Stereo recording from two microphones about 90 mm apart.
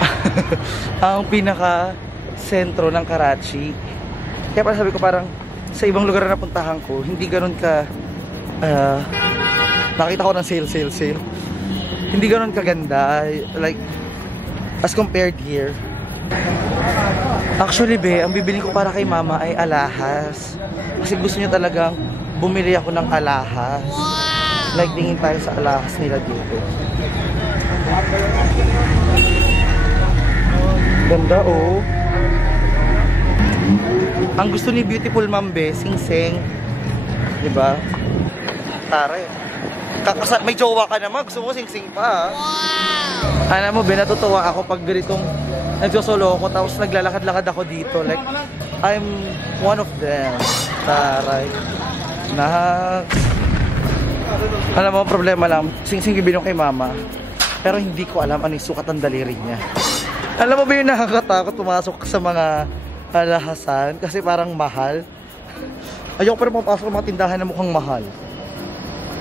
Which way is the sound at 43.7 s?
15° left (ahead or behind).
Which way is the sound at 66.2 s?
10° left (ahead or behind).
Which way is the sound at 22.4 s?
10° left (ahead or behind).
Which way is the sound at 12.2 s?
10° right (ahead or behind).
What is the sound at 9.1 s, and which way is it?
Vehicle, 20° left (ahead or behind).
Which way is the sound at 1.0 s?
Centre (ahead or behind).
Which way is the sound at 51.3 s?
20° left (ahead or behind).